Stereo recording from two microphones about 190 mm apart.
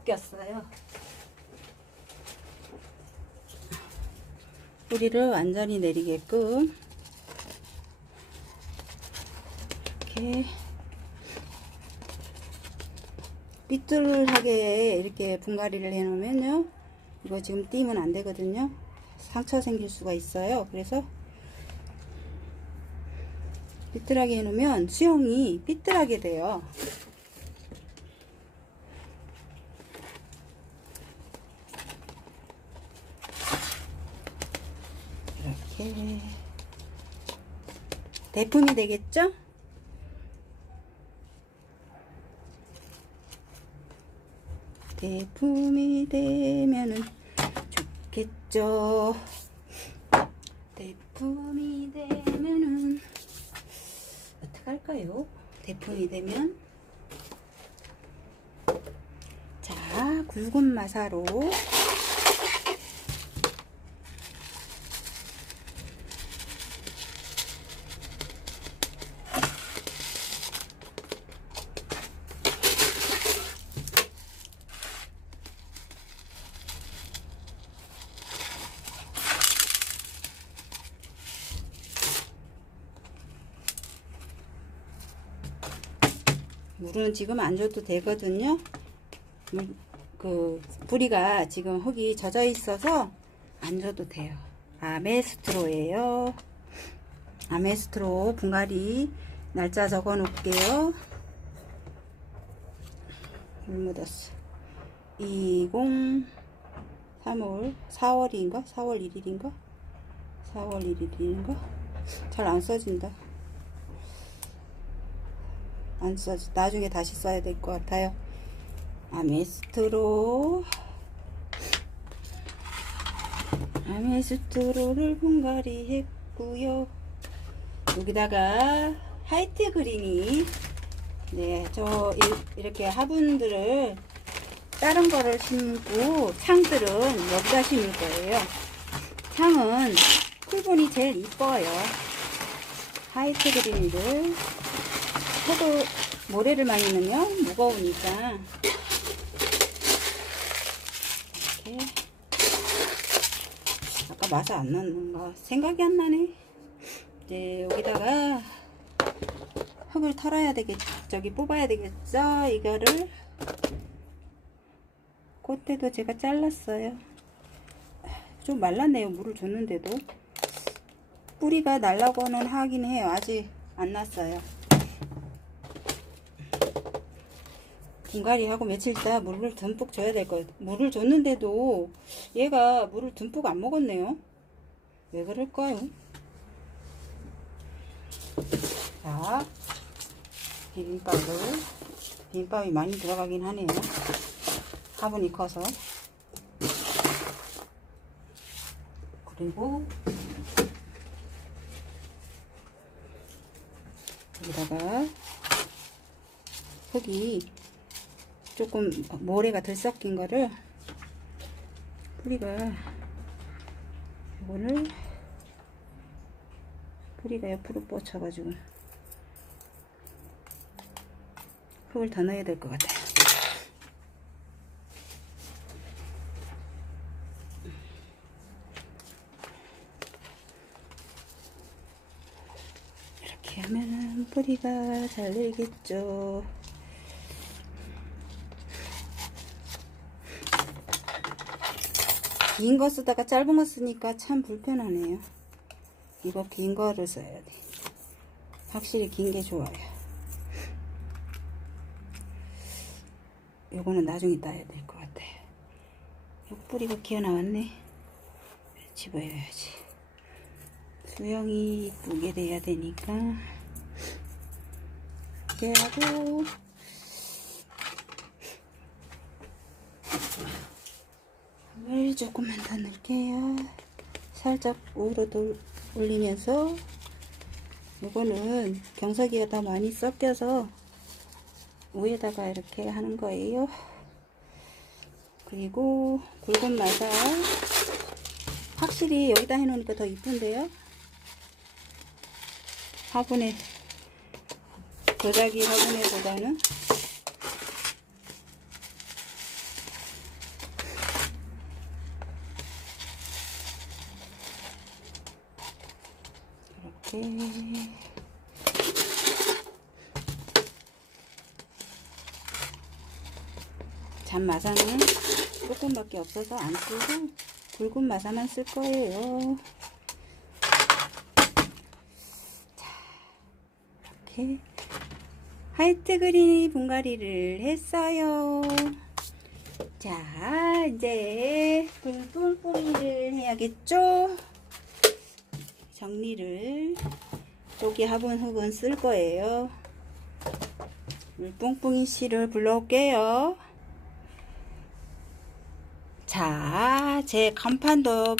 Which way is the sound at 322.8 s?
15° right (ahead or behind).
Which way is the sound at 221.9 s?
5° right (ahead or behind).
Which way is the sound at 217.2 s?
Centre (ahead or behind).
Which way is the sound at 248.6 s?
20° right (ahead or behind).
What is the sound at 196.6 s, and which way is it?
Crushing, 25° right (ahead or behind).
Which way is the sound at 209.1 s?
20° right (ahead or behind).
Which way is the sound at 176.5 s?
40° right (ahead or behind).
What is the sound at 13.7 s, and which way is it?
Speech, 20° right (ahead or behind).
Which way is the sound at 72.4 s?
20° right (ahead or behind).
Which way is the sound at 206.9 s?
20° right (ahead or behind).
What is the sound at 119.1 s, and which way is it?
A woman's voice, 20° right (ahead or behind).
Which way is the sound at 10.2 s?
20° right (ahead or behind).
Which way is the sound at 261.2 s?
15° right (ahead or behind).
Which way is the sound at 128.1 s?
30° right (ahead or behind).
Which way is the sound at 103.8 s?
20° right (ahead or behind).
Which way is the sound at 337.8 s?
30° right (ahead or behind).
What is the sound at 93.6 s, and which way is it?
Speech, 10° right (ahead or behind).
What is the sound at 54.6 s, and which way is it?
Speech, 50° right (ahead or behind).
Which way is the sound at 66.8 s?
Centre (ahead or behind).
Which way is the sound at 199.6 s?
30° right (ahead or behind).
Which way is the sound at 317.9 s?
25° right (ahead or behind).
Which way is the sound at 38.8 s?
20° right (ahead or behind).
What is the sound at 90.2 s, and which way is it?
A woman's voice, 25° right (ahead or behind).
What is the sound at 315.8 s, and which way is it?
Speech, 25° right (ahead or behind).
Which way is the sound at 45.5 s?
45° right (ahead or behind).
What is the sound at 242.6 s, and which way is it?
Speech, 15° right (ahead or behind).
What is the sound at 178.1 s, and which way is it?
Speech, 25° right (ahead or behind).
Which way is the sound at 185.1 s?
35° right (ahead or behind).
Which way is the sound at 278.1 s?
25° right (ahead or behind).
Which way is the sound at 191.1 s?
15° right (ahead or behind).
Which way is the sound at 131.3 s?
25° right (ahead or behind).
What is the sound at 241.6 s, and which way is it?
Coin, 30° left (ahead or behind).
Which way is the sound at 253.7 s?
15° right (ahead or behind).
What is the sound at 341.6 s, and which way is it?
Speech, 30° right (ahead or behind).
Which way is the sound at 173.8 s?
40° right (ahead or behind).